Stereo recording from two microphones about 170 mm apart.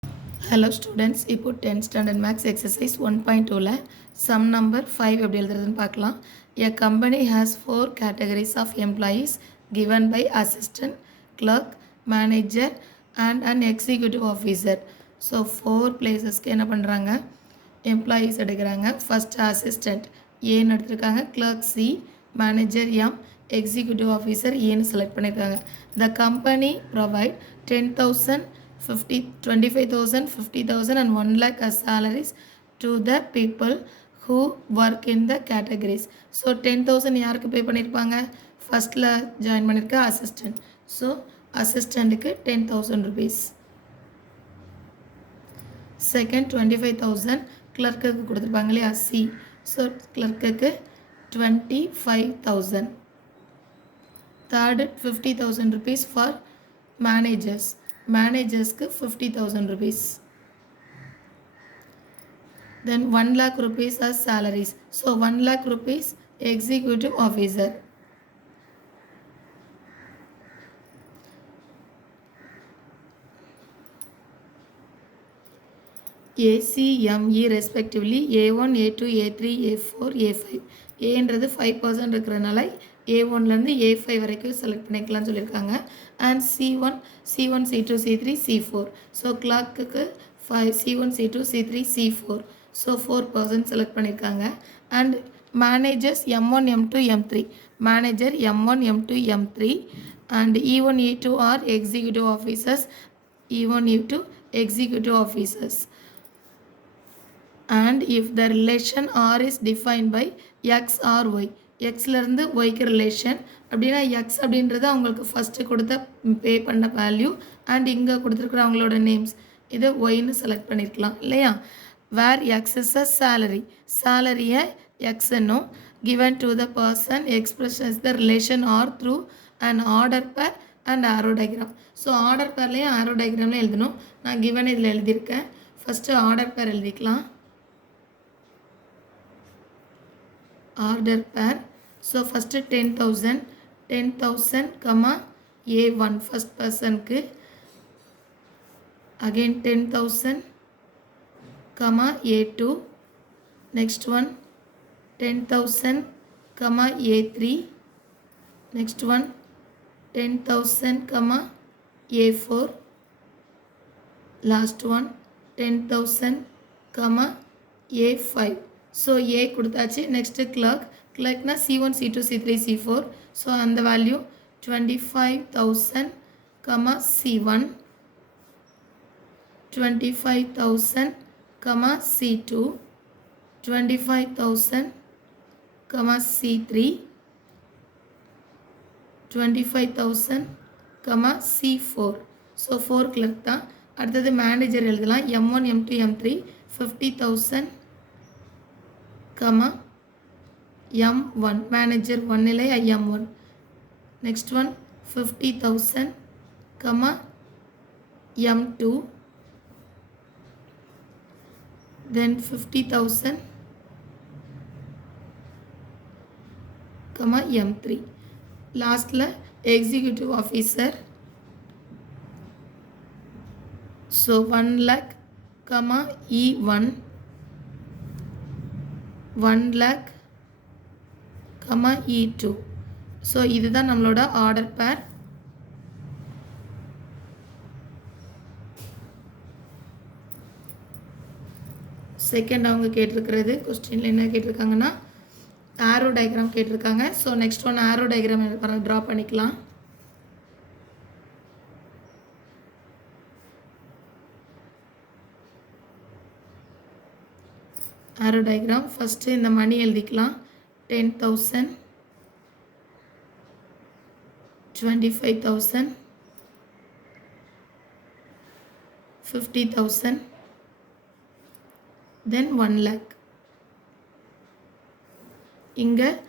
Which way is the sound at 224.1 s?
55° right (ahead or behind).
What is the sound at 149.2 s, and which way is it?
A woman's voice, 55° right (ahead or behind).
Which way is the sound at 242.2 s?
55° right (ahead or behind).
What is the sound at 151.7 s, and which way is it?
A woman's voice, 55° right (ahead or behind).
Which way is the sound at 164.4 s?
50° right (ahead or behind).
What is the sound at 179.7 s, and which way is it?
A woman's voice, 55° right (ahead or behind).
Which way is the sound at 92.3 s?
55° right (ahead or behind).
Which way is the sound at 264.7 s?
55° right (ahead or behind).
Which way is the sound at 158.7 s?
55° right (ahead or behind).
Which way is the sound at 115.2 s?
55° right (ahead or behind).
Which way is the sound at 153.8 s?
50° right (ahead or behind).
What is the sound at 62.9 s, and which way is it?
A woman's voice, 55° right (ahead or behind).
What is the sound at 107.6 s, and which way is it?
Speech, 60° right (ahead or behind).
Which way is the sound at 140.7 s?
50° right (ahead or behind).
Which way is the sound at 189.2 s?
55° right (ahead or behind).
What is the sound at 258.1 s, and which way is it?
A woman's voice, 60° right (ahead or behind).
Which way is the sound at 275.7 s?
55° right (ahead or behind).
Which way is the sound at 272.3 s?
55° right (ahead or behind).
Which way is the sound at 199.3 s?
55° right (ahead or behind).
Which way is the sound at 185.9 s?
55° right (ahead or behind).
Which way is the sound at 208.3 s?
55° right (ahead or behind).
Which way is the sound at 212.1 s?
55° right (ahead or behind).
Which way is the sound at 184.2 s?
55° right (ahead or behind).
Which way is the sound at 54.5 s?
55° right (ahead or behind).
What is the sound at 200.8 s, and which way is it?
A woman's voice, 55° right (ahead or behind).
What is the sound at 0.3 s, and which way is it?
A woman's voice, 45° right (ahead or behind).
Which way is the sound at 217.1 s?
55° right (ahead or behind).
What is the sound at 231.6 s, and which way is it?
A woman's voice, 55° right (ahead or behind).